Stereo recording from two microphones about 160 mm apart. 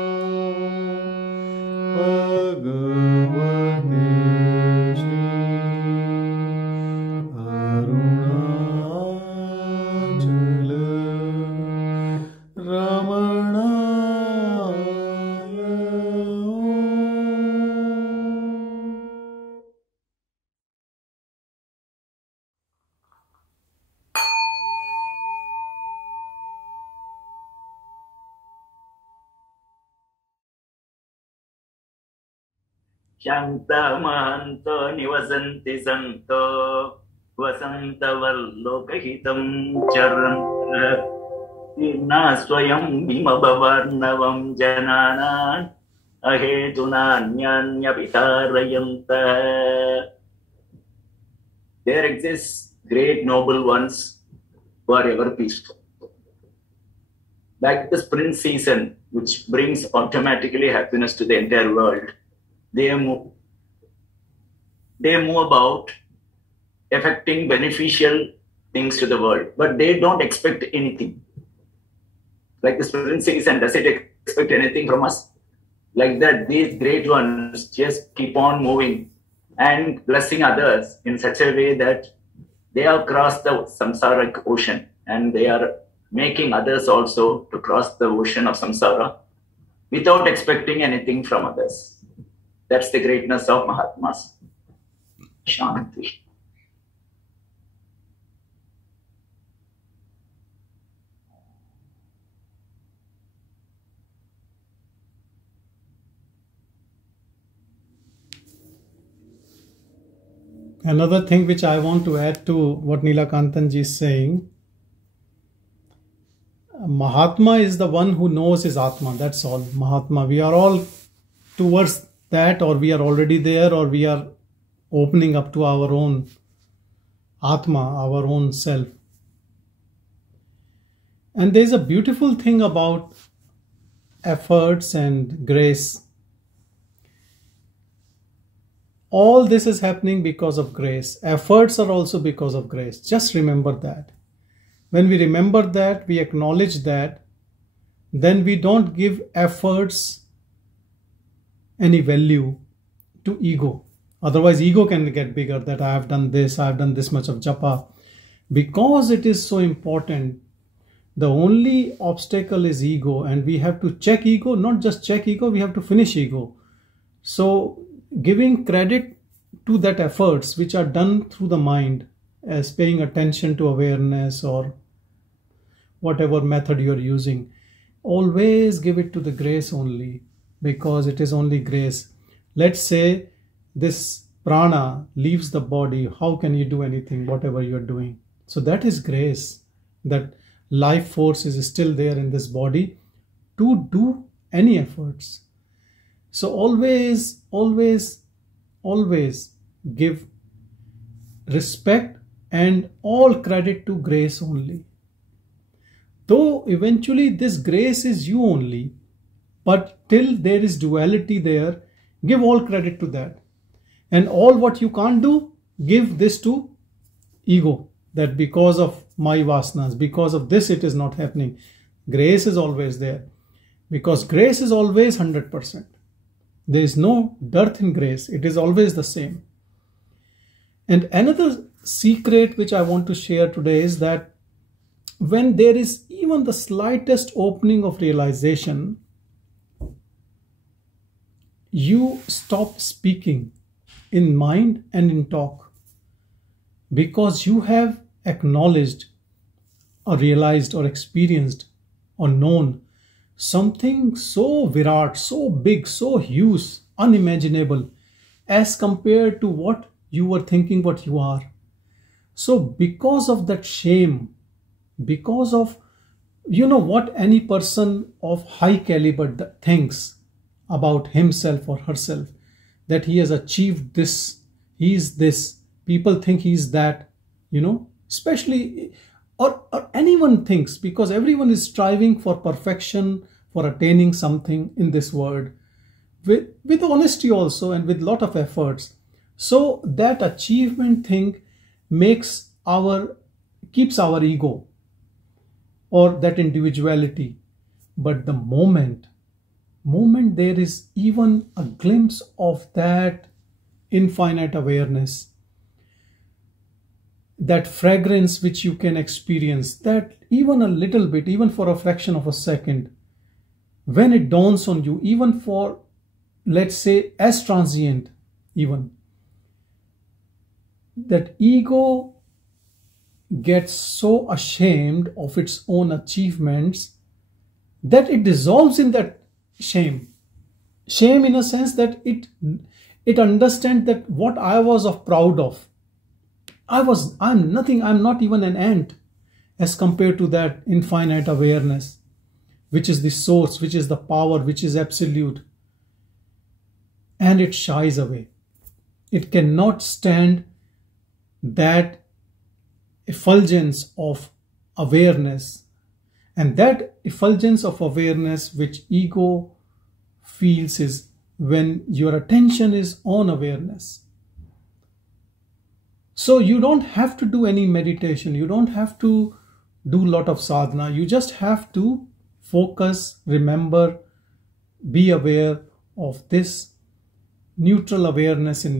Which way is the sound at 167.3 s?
35° right (ahead or behind).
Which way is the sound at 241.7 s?
40° right (ahead or behind).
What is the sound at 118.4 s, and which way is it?
Speech, 40° right (ahead or behind).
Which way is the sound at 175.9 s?
40° right (ahead or behind).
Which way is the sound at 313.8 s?
35° right (ahead or behind).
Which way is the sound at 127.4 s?
40° right (ahead or behind).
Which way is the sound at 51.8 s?
10° left (ahead or behind).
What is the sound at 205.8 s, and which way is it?
Speech, 40° right (ahead or behind).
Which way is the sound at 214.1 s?
35° right (ahead or behind).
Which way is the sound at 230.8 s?
40° right (ahead or behind).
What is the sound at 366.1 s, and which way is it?
Speech, 35° right (ahead or behind).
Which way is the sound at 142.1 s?
35° right (ahead or behind).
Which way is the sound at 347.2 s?
35° right (ahead or behind).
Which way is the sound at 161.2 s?
35° right (ahead or behind).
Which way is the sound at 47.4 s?
10° left (ahead or behind).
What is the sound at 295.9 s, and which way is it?
Speech, 35° right (ahead or behind).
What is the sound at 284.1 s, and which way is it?
Speech, 30° right (ahead or behind).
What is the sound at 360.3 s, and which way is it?
Speech, 40° right (ahead or behind).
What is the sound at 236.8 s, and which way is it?
Speech, 40° right (ahead or behind).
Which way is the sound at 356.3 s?
40° right (ahead or behind).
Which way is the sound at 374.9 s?
40° right (ahead or behind).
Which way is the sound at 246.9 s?
35° right (ahead or behind).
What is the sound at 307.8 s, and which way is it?
Speech, 35° right (ahead or behind).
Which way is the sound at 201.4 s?
40° right (ahead or behind).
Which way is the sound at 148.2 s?
40° right (ahead or behind).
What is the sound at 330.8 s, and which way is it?
Speech, 30° right (ahead or behind).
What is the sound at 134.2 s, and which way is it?
Speech, 40° right (ahead or behind).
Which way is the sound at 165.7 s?
35° right (ahead or behind).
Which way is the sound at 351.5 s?
40° right (ahead or behind).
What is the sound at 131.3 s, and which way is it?
Speech, 35° right (ahead or behind).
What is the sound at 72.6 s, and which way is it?
Speech, 10° left (ahead or behind).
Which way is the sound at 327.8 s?
40° right (ahead or behind).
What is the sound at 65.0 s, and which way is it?
Speech, 10° left (ahead or behind).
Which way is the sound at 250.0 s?
40° right (ahead or behind).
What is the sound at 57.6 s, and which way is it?
Speech, 10° left (ahead or behind).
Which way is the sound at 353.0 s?
40° right (ahead or behind).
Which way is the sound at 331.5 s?
35° right (ahead or behind).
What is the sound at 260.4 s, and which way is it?
Speech, 35° right (ahead or behind).